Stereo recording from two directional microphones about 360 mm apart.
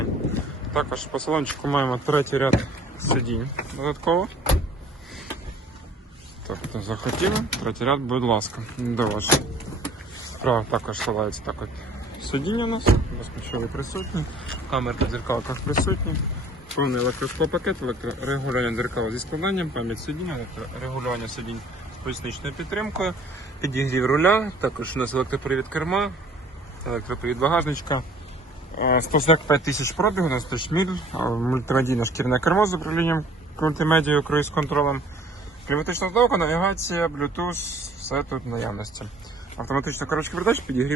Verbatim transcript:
Також по салончику маємо третій ряд сидінь додатково. Так, хто захотів, третій ряд, будь ласка, до вас. Справа також складається так от сидіння у нас, безключовий присутній, камери на дзеркалках присутні, повний електросклопакет, електрорегулювання дзеркала зі складанням, пам'ять сидіння, регулювання сидінь з поясничною підтримкою, підігрів руля, також у нас електропривід керма, електропривід багажничка. сто сорок п'ять тисяч пробігу, на сто миль, мультимедійне шкірне кермо з управлінням мультимедією, круїз-контролем, кліматична здовка, навігація, Bluetooth, все тут в наявності. Автоматична коробочка передач, підігрів.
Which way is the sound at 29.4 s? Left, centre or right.
Centre.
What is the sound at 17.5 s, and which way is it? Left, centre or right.
Speech, centre.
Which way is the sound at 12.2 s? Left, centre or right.
Centre.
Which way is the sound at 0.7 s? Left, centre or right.
Centre.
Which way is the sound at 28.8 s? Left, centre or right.
Left.